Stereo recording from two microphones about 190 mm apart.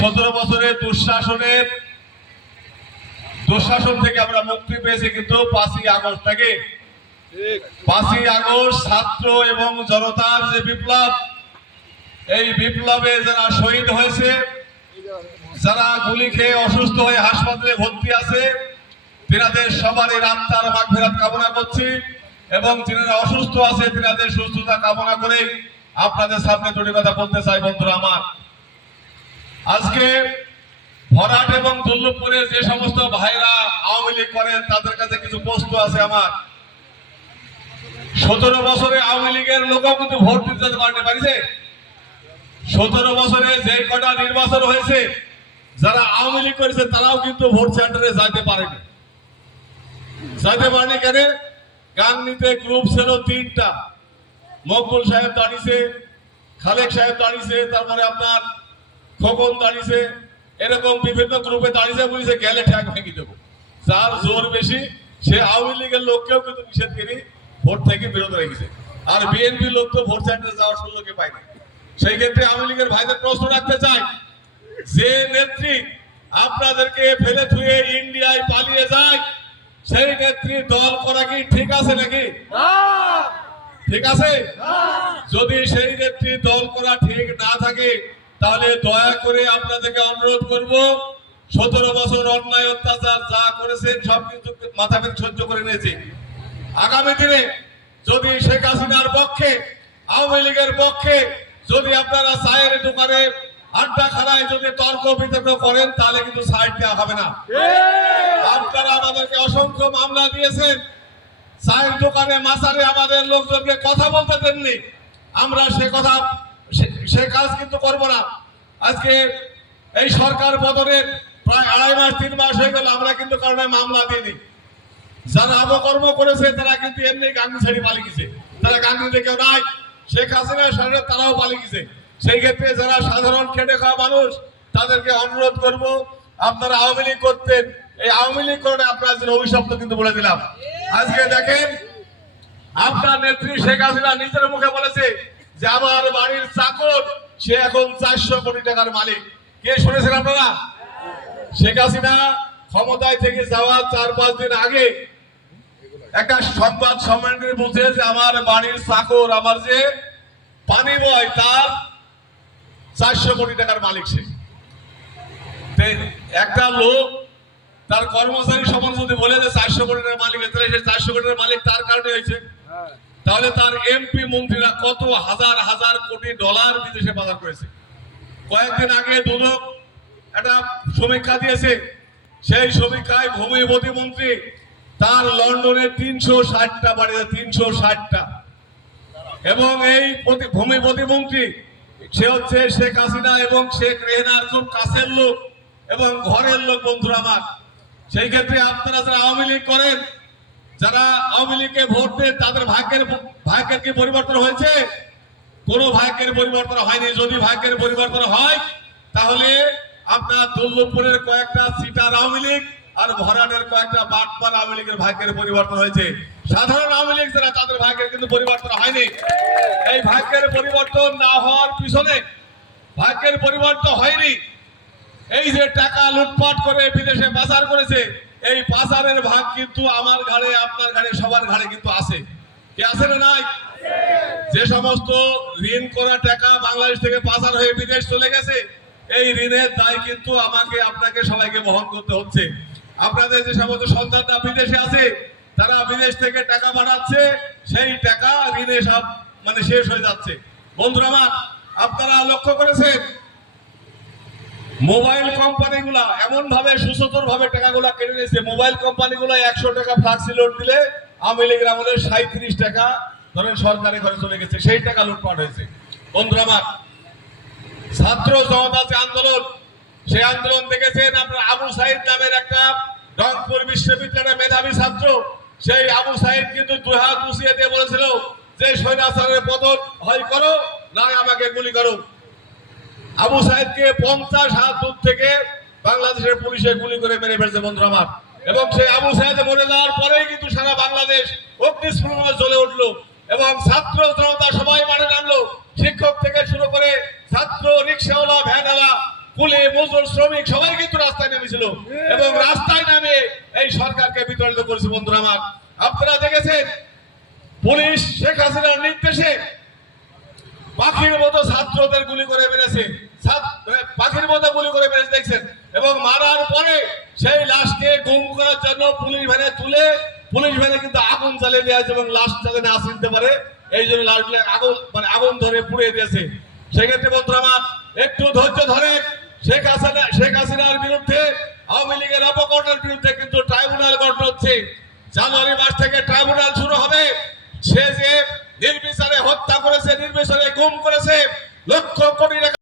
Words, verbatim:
সতেরো বছরের দুঃশাসনের দুঃশাসন থেকে আমরা মুক্তি পেয়েছি কিন্তু পাঁচই আগস্ট থেকে পাঁচই আগস্ট ছাত্র এবং জনতার যে বিপ্লব, এই বিপ্লবে যারা শহীদ হয়েছে, যারা গুলি খেয়ে অসুস্থ হয়ে হাসপাতালে ভর্তি আছে, তিনাদের সবারই আত্মার মাগফিরাত কামনা করছি এবং যিনারা অসুস্থ আছে তিনাদের সুস্থতা কামনা করে আপনাদের সামনে দুটি কথা বলতে চাই। বন্ধুরা আমার, আজকে ভরাট এবং দুর্লভপুরের যে সমস্ত ভাইরা আওয়ামী লীগ করেন তাদের কাছে কিছু প্রশ্ন আছে আমার। সতেরো বছরে আওয়ামী লীগের লোকও কিন্তু ভোট দিতে পারতে পারিছে। সতেরো বছরে যে কটা নির্বাচন হয়েছে যারা আওয়ামী লীগ করেছে তারাও কিন্তু ভোট সেন্টারে যাইতে পারেনি। যাইতে পারেনি কেন? গাংনীতে গ্রুপ ছিল তিনটা, মকবুল সাহেব দাঁড়িয়েছে, খালেক সাহেব দাঁড়িয়েছে, তারপরে আপনার খোকন দাঁড়িয়েছে, এরকম বিভিন্ন গ্রুপে দাঁড়িয়েছে, বলেছে গেলে ঠ্যাক ভেঙে দেবো। যার জোর বেশি সে আওয়ামী লীগের লোককেও কিন্তু নিষেধ করে ভোট থেকে বিরত রেখেছে, আর বিএনপি লোক তো ভোট সেন্টারে যাওয়ার সুযোগই পায়নি। সেই ক্ষেত্রে আওয়ামী লীগের ভাইদের প্রশ্ন রাখতে চাই, যে নেত্রী আপনাদেরকে ফেলে থুয়ে ইন্ডিয়ায় পালিয়ে যায় সেই নেত্রী দল করা কি ঠিক আছে নাকি? ঠিক আছে? যদি সেই নেত্রী দল করা ঠিক না থাকে তাহলে দয়া করে আপনাদেরকে অনুরোধ করব, সতেরো বছর অন্যায় অত্যাচার যা করেছেন সব কিছু মাথা পেতে সহ্য করে নিয়েছে। আগামী দিনে যদি শেখ হাসিনার পক্ষে, আওয়ামী লীগের পক্ষে যদি আপনারা চায়ের দোকানে আড্ডা খানায় যদি তর্ক বিতর্ক করেন তাহলে কিন্তু সাইড দেওয়া হবে না। আপনারা আমাদেরকে অসংখ্য মামলা দিয়েছেন, চায়ের দোকানে মাসারে আমাদের লোকজনকে কথা বলতে দেননি, আমরা সে কথা সে কাজ কিন্তু করবো না। আজকে এই সরকার পতনের প্রায় আড়াই মাস তিন মাস হয়ে গেল, আমরা কিন্তু কারণে মামলা দিইনি। যারা অপকর্ম করেছে তারা কিন্তু এমনি গাঙ্গি ছেড়ে পালিয়ে গেছে, তারা গাঙ্গিতে কেউ নাই, শেখ হাসিনার সাথে তারাও পালিয়ে গেছে। সেই ক্ষেত্রে যারা সাধারণ খেটে খাওয়া মানুষ তাদেরকে অনুরোধ করব, আপনারা আওয়ামী লীগ করতেন, এই আওয়ামী লীগ করে আপনার জন্য অভিশপ্ত কিন্তু বলে দিলাম। আজকে দেখেন আপনার নেত্রী শেখ হাসিনা নিজের মুখে বলেছে যে আমার বাড়ির চাকর সে এখন চারশো কোটি টাকার মালিক। কে শুনেছেন আপনারা? শেখ হাসিনা ক্ষমতায় থেকে যাওয়ার চার পাঁচ দিন আগে একটা সংবাদ সম্মেলনে বলছে যে আমার বাড়ির চাকর, আমার যে পানি বয় তার চারশো কোটি টাকার মালিক সে। একটা লোক তার কর্মচারী সমান যদি বলে যে চারশো কোটি টাকার মালিক, তাহলে সে চারশো কোটি টাকার মালিক তার কারণে হয়েছে। তাহলে তার এমপি মন্ত্রীরা কত হাজার হাজার কোটি ডলার বিদেশে বাজার করেছে। কয়েকদিন আগে দুদক একটা সমীক্ষা দিয়েছে, সেই সমীক্ষায় ভূমি প্রতিমন্ত্রী তার লন্ডনে তিনশো ষাটটা বাড়ি, তিনশো ষাটটা, এবং এই ভূমি প্রতিমন্ত্রী সে হচ্ছে শেখ হাসিনা এবং শেখ রেহানার খুব কাছের লোক এবং ঘরের লোক। বন্ধুরা আমার, সেই ক্ষেত্রে আপনারা যারা আওয়ামী লীগ করেন, যারা আওয়ামী লীগকে ভোট দেন, তাদের ভাগ্যের ভাগ্যের কি পরিবর্তন হয়েছে? কোনো ভাগ্যের পরিবর্তন হয়নি। যদি ভাগ্যের পরিবর্তন হয় তাহলে আপনার দুর্লভপুরের কয়েকটা সিটার আওয়ামী লীগ আর ভরাটের কয়েকটা বাটপার আওয়ামী লীগের ভাগ্যের পরিবর্তন হয়েছে। সাধারণ আওয়ামী লীগ যারা, তাদের ভাগ্যের কিন্তু পরিবর্তন হয়নি। এই ভাগ্যের পরিবর্তন না হওয়ার পিছনে, ভাগ্যের পরিবর্তন হয়নি এই যে টাকা লুটপাট করে বিদেশে পাচার করেছে, এই পাচারের ভাগ কিন্তু আমার ঘাড়ে, আপনার ঘাড়ে, সবার ঘাড়ে কিন্তু আছে। কে আছে না নাই? যে সমস্ত ঋণ করা টাকা বাংলাদেশ থেকে পাচার হয়ে বিদেশ চলে গেছে, এই ঋণের দায় কিন্তু আমাকে, আপনাকে, সবাইকে বহন করতে হচ্ছে। আপনাদের যে সমস্ত সন্তানরা বিদেশে আছে, তারা বিদেশ থেকে টাকা পাঠাচ্ছে, সেই টাকা ঋণে সব মানে শেষ হয়ে যাচ্ছে। বন্ধুরা আমার, আপনারা লক্ষ্য করেছেন মোবাইল কোম্পানিগুলা এমন ভাবে সুসতর ভাবে টাকাগুলা কেটে নিয়েছে। মোবাইল কোম্পানিগুলো একশো টাকা ফ্লাক্সি লোড দিলে আওয়ামী লীগের আমলে সাঁত্রিশ টাকা ধরেন সরকারি ঘরে চলে গেছে, সেই টাকা লুটপাট হয়েছে। বন্ধুরা আমার, ছাত্র জনতা যে আন্দোলন, সেই আন্দোলন দেখেছেন আপনার আবু সাইদ নামের একটা রংপুর বিশ্ববিদ্যালয়ের মেধাবী ছাত্র, সেই আবু সাইদ কিন্তু দুই হাত উঁচিয়ে দিয়ে বলেছিল যে স্বৈরাচারের পতন হয় করো, না আমাকে গুলি করো। আবু সাইদকে পঞ্চাশ হাত দূর থেকে বাংলাদেশের পুলিশে গুলি করে মেরে ফেলছে। বন্ধুরা আমার, এবং সেই আবু সাইদ মরে যাওয়ার পরেই কিন্তু সারা বাংলাদেশ অগ্নিস্ফুলিঙ্গে জ্বলে উঠলো এবং ছাত্র জনতা সবাই মাঠে নামলো। শিক্ষক থেকে শুরু করে ছাত্র, রিক্সাওয়ালা, ভ্যানওয়ালা, কুলি, মজদুর, শ্রমিক সবাই কিন্তু রাস্তায় নেমেছিল এবং রাস্তায় নামে এই সরকারকে বিতাড়িত করেছে। বন্ধুরা আমার, আপনারা দেখেছেন পুলিশ শেখ হাসিনার নির্দেশে পাখির মতো ছাত্রদের গুলি করে মেরেছে, পাখির মতো গুলি করে মেরেছে দেখছেন, এবং মারার পরে সেই লাশকে গুম করার জন্য পুলিশ ভ্যানে তুলে পুলিশ ভ্যানে কিন্তু আগুন জ্বালিয়ে দিয়েছে এবং লাশ যাতে না চিনতে পারে এই জন্য লাশগুলো আগুন মানে আগুন ধরে পুড়িয়ে দিয়েছে। সেক্ষেত্রে বন্ধুরা আমার, একটু ধৈর্য ধরে শেখ হাসিনা শেখ হাসিনার বিরুদ্ধে, আওয়ামী লীগের অপকর্মের বিরুদ্ধে কিন্তু ট্রাইব্যুনাল গঠন হচ্ছে। জানুয়ারি মাস থেকে ট্রাইব্যুনাল শুরু হবে। সে যে নির্বিচারে হত্যা করেছে, নির্বিচারে গুম করেছে, লক্ষ কোটি টাকা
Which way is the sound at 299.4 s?
50° right (ahead or behind).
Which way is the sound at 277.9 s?
50° right (ahead or behind).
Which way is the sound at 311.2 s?
45° right (ahead or behind).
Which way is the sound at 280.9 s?
55° right (ahead or behind).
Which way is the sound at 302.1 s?
45° right (ahead or behind).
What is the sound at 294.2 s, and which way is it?
A man's voice, 45° right (ahead or behind).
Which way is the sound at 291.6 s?
45° right (ahead or behind).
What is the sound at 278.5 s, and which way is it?
A man's voice, 50° right (ahead or behind).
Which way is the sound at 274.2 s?
45° right (ahead or behind).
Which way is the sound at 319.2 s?
45° right (ahead or behind).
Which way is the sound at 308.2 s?
45° right (ahead or behind).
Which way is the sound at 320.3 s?
50° right (ahead or behind).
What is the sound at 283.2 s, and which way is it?
A man's voice, 50° right (ahead or behind).